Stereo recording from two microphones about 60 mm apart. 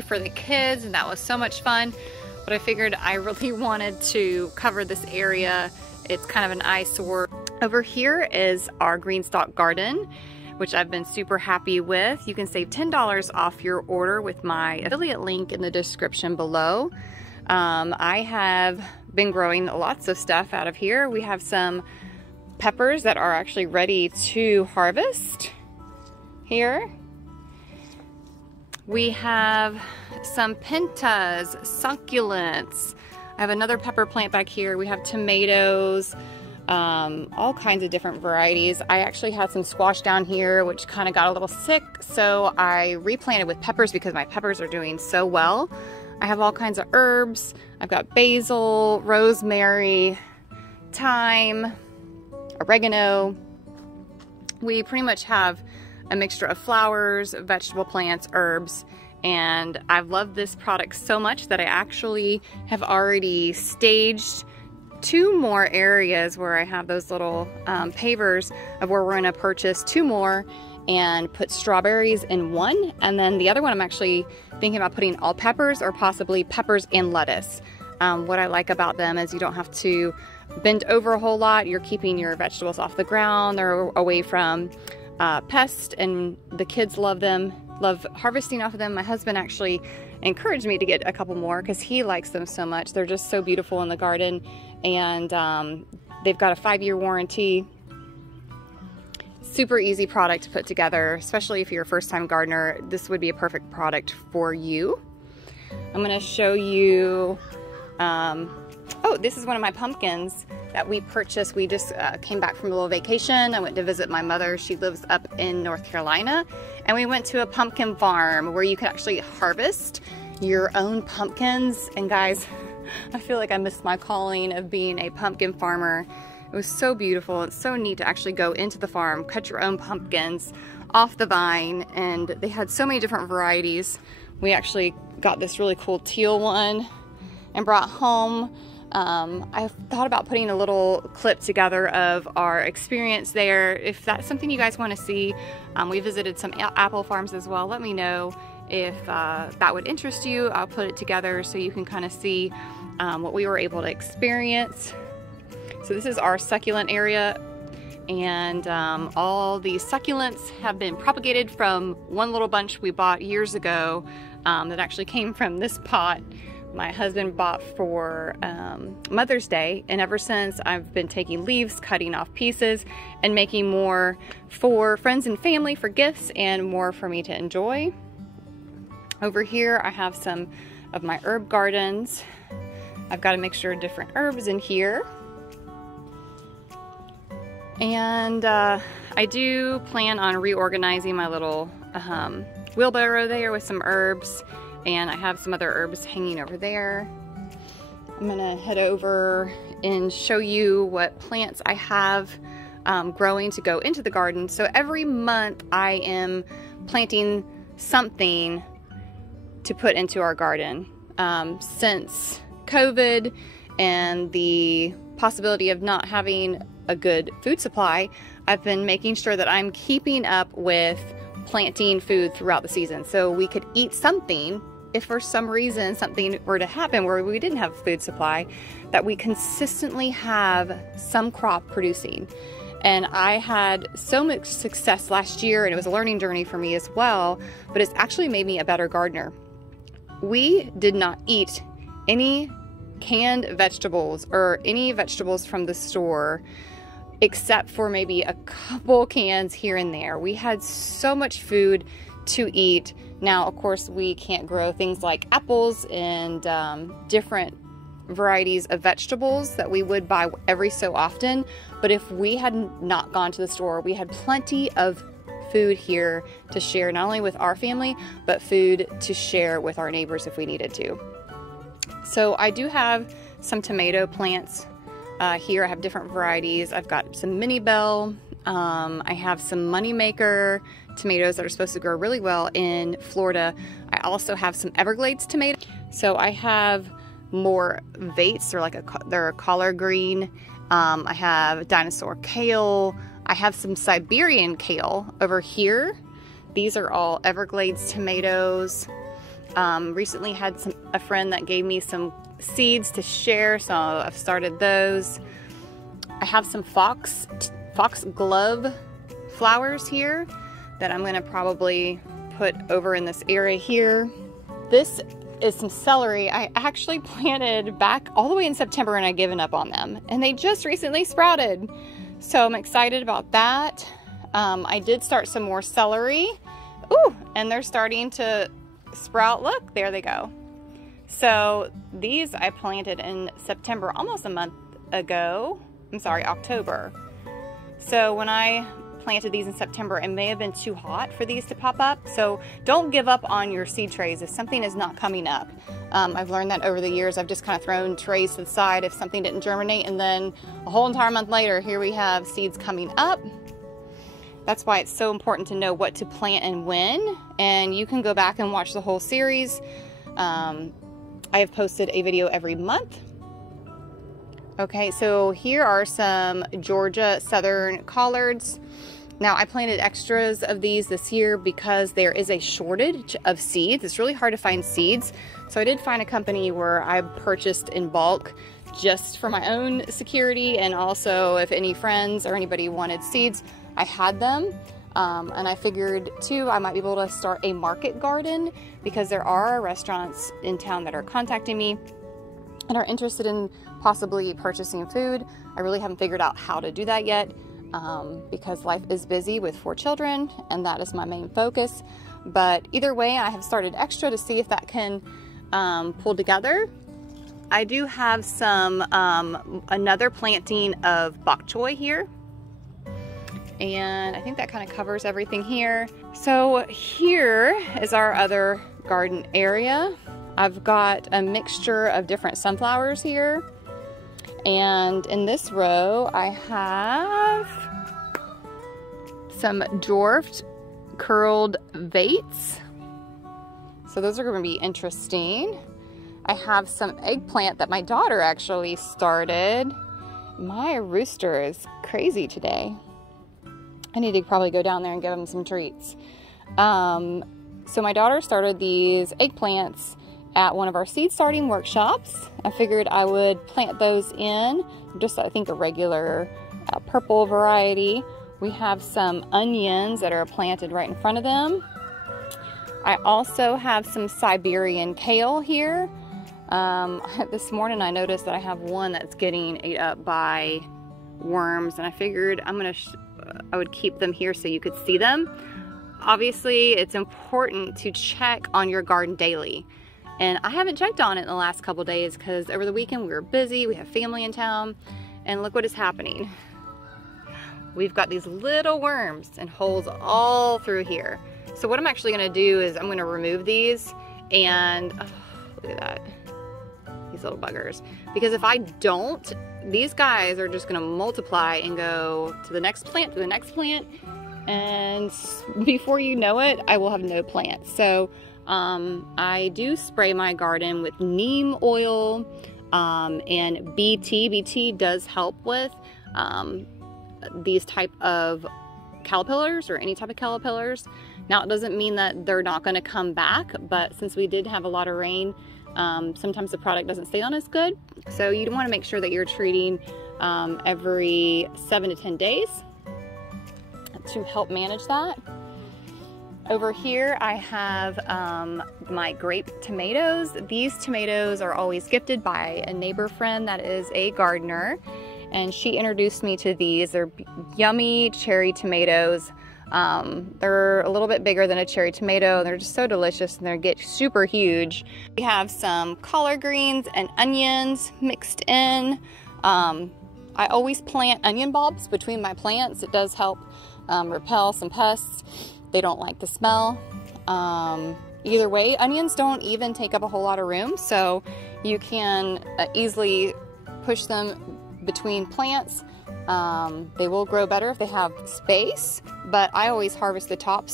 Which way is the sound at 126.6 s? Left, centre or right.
Left.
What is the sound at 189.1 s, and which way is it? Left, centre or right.
Speech, left.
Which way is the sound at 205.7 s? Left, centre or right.
Left.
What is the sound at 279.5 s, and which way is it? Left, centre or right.
Speech, left.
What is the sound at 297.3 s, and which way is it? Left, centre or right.
Speech, left.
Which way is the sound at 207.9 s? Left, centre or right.
Left.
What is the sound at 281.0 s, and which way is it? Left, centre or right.
Speech, left.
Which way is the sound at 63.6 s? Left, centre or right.
Left.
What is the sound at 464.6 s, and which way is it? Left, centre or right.
Speech, left.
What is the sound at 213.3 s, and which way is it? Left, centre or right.
Speech, left.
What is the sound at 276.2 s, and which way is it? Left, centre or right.
Speech, left.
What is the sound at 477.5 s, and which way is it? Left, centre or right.
Speech, left.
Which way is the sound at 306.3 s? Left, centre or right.
Left.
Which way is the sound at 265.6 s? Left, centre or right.
Left.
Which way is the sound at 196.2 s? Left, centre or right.
Left.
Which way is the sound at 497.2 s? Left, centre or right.
Left.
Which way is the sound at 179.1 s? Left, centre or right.
Left.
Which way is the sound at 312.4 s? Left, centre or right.
Left.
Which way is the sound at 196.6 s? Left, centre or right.
Left.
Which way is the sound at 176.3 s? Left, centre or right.
Centre.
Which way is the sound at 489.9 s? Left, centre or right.
Left.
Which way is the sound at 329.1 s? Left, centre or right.
Left.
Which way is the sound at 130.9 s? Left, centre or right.
Left.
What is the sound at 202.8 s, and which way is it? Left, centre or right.
A woman's voice, left.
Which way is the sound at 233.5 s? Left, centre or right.
Left.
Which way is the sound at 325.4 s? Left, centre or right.
Left.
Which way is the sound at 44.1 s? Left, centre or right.
Left.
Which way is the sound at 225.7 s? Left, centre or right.
Left.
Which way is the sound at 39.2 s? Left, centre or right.
Left.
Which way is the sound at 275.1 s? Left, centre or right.
Left.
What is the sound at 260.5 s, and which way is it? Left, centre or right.
Speech, left.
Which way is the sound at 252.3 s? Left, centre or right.
Left.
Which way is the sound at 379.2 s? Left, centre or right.
Left.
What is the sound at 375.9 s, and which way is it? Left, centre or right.
A woman's voice, left.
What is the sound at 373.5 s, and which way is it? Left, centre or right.
Speech, left.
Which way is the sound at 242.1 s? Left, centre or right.
Left.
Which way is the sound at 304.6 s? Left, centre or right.
Left.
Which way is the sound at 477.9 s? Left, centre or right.
Left.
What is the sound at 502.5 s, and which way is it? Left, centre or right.
Speech, left.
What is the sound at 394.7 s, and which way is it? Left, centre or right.
A woman's voice, left.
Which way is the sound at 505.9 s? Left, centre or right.
Left.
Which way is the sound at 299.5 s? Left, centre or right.
Left.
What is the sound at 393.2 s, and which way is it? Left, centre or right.
Speech, left.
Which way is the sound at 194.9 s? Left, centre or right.
Left.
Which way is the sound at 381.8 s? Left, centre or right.
Left.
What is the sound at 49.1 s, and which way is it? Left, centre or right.
Speech, left.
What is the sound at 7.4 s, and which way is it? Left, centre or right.
Speech, left.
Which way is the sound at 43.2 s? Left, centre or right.
Left.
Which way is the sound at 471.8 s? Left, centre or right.
Left.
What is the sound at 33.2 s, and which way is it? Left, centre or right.
Music, left.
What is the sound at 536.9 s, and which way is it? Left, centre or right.
Speech, left.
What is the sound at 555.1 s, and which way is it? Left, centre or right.
A woman's voice, centre.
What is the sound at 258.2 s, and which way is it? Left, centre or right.
Speech, left.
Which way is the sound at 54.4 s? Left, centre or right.
Left.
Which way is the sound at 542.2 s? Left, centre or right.
Left.